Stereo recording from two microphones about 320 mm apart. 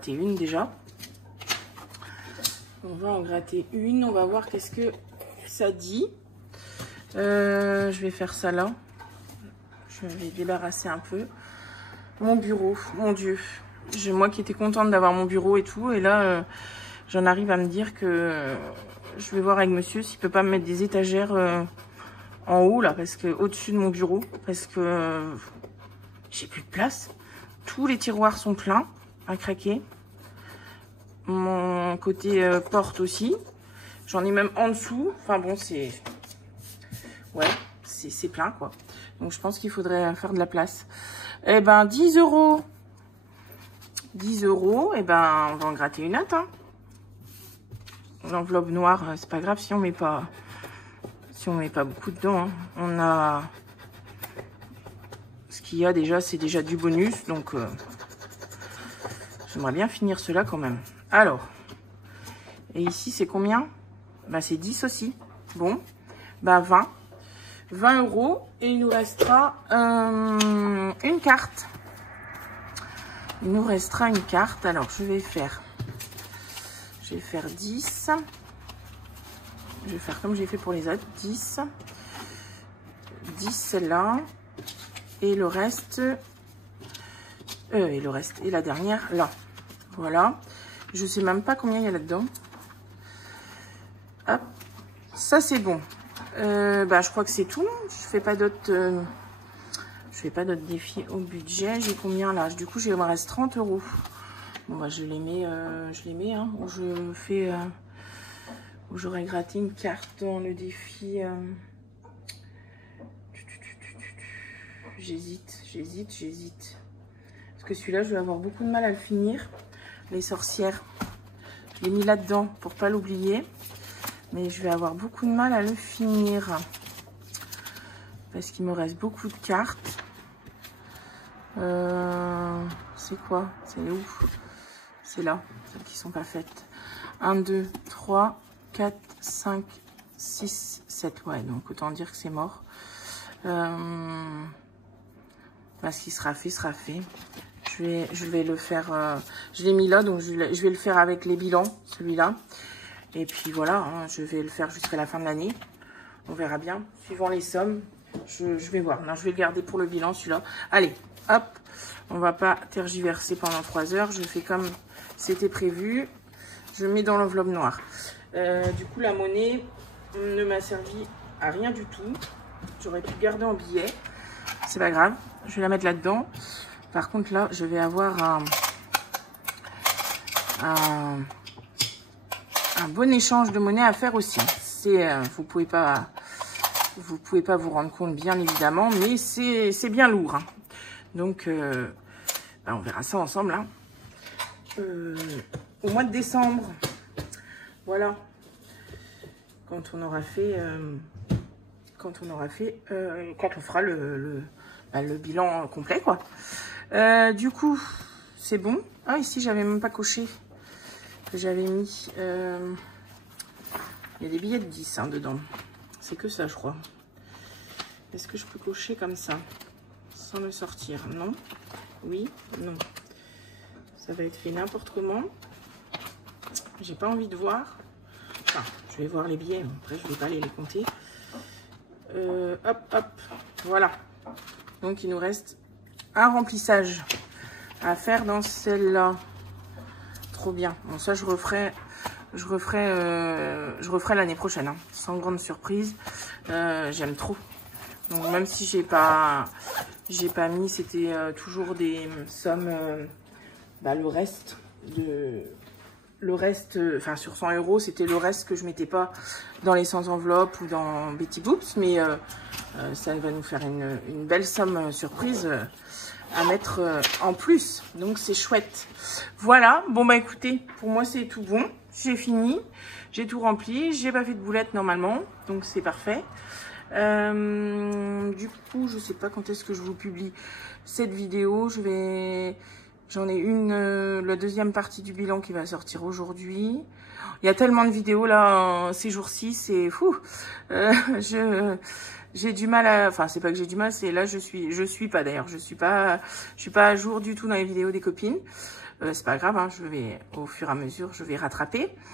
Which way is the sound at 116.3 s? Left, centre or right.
Centre.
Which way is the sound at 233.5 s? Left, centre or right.
Centre.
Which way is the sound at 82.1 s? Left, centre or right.
Centre.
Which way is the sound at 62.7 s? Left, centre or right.
Centre.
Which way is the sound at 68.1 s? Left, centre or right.
Centre.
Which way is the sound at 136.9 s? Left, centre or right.
Centre.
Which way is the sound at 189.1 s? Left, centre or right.
Right.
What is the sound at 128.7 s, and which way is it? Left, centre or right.
Speech, centre.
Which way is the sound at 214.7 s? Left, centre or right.
Right.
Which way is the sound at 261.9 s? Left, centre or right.
Centre.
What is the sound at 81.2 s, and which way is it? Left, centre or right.
Speech, right.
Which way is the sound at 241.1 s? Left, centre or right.
Centre.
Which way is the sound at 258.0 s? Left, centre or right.
Centre.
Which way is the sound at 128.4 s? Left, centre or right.
Right.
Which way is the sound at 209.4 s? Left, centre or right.
Centre.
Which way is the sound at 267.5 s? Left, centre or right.
Right.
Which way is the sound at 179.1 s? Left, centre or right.
Centre.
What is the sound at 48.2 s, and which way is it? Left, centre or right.
Speech, centre.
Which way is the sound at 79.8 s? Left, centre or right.
Centre.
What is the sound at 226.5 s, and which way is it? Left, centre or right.
Speech, centre.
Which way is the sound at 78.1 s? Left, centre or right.
Centre.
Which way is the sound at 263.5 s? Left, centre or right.
Centre.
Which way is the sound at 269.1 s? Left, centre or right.
Centre.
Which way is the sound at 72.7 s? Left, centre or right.
Centre.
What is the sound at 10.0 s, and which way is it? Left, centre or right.
Speech, centre.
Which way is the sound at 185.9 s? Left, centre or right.
Centre.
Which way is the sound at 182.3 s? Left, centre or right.
Centre.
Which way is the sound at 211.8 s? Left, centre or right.
Right.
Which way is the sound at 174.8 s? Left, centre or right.
Centre.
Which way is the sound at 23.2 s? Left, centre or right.
Centre.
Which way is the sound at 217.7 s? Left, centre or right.
Right.